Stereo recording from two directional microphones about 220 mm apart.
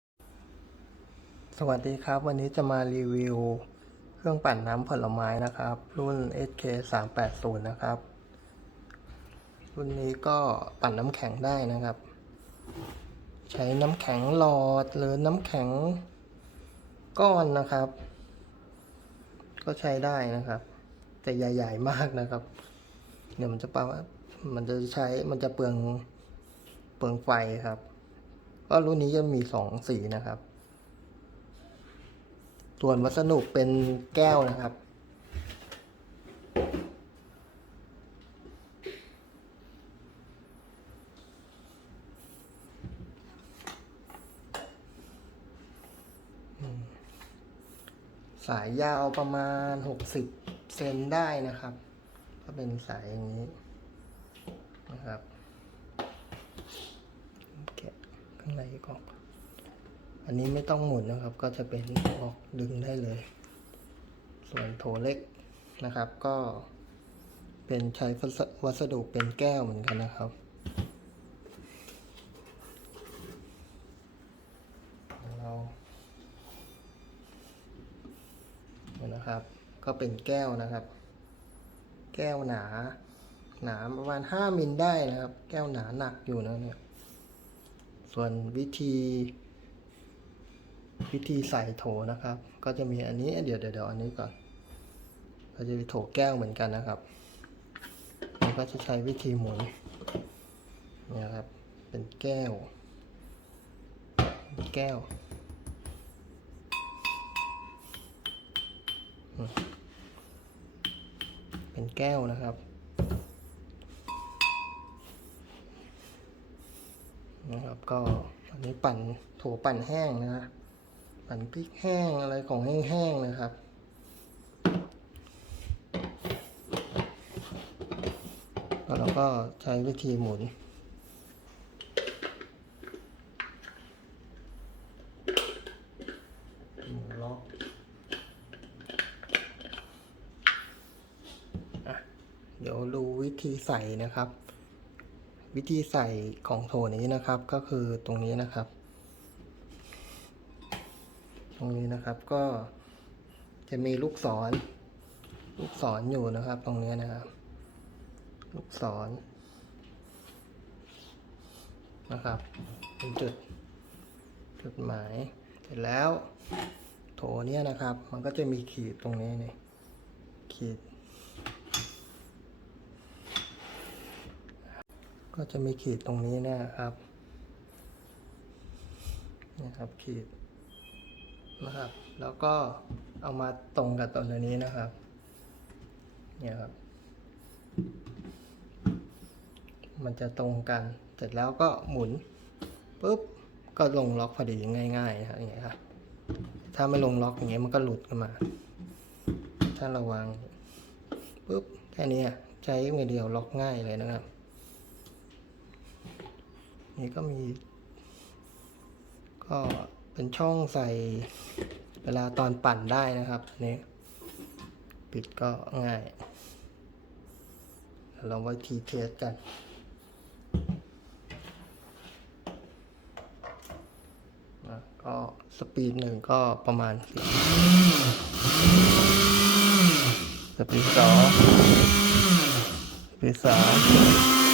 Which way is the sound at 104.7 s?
25° right (ahead or behind).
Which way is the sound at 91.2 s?
30° right (ahead or behind).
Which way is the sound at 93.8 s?
20° right (ahead or behind).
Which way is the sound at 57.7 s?
35° right (ahead or behind).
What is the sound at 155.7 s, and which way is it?
Speech, 20° right (ahead or behind).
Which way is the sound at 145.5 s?
30° right (ahead or behind).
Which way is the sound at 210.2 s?
30° right (ahead or behind).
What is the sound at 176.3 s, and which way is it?
Speech, 10° right (ahead or behind).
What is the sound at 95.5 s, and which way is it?
Speech, 25° right (ahead or behind).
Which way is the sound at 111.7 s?
30° right (ahead or behind).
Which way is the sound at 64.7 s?
35° right (ahead or behind).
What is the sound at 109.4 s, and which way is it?
Speech, 30° right (ahead or behind).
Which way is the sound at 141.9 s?
30° right (ahead or behind).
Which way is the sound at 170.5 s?
20° right (ahead or behind).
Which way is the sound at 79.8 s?
25° right (ahead or behind).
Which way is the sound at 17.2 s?
20° right (ahead or behind).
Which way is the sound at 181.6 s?
25° right (ahead or behind).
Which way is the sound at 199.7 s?
25° right (ahead or behind).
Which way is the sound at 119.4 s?
15° right (ahead or behind).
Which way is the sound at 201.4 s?
35° right (ahead or behind).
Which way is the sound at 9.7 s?
15° right (ahead or behind).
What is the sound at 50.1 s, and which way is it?
Speech, 5° right (ahead or behind).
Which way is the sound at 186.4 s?
30° right (ahead or behind).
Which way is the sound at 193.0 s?
30° right (ahead or behind).